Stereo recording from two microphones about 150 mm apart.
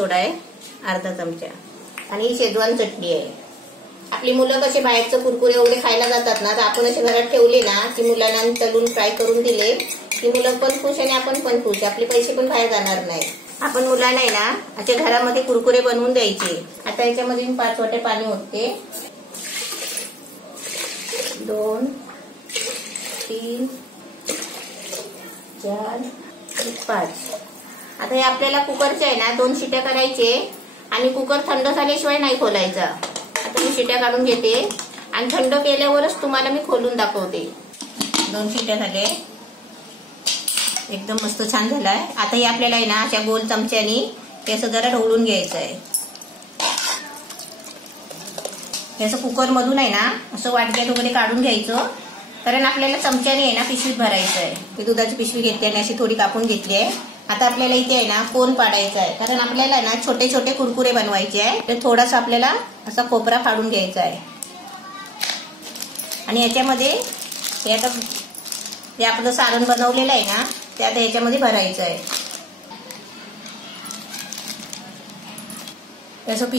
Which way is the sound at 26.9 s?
5° right (ahead or behind).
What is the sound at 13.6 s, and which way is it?
Speech, 15° right (ahead or behind).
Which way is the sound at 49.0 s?
15° right (ahead or behind).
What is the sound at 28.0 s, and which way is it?
A woman's voice, 20° right (ahead or behind).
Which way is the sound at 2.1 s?
15° right (ahead or behind).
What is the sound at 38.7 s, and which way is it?
A woman's voice, 10° right (ahead or behind).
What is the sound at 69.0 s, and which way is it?
A woman's voice, 20° right (ahead or behind).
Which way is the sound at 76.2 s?
20° right (ahead or behind).